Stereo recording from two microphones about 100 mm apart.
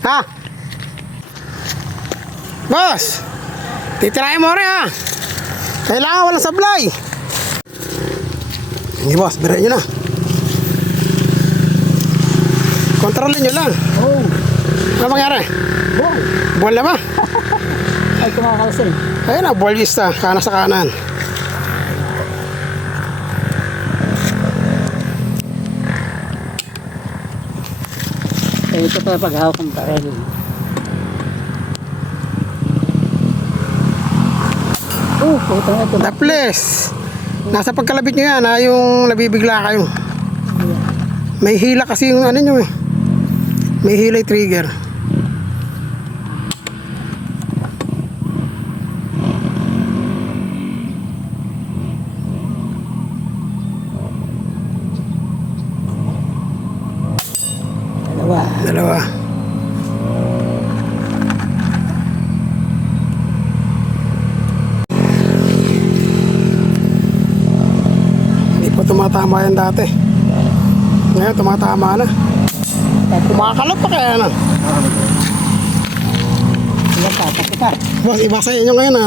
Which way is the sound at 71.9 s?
65° right (ahead or behind).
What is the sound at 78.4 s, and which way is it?
Speech, 65° right (ahead or behind).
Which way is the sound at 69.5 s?
55° right (ahead or behind).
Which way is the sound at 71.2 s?
50° right (ahead or behind).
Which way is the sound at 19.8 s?
5° right (ahead or behind).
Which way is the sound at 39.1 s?
15° right (ahead or behind).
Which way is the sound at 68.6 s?
65° right (ahead or behind).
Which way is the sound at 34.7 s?
30° right (ahead or behind).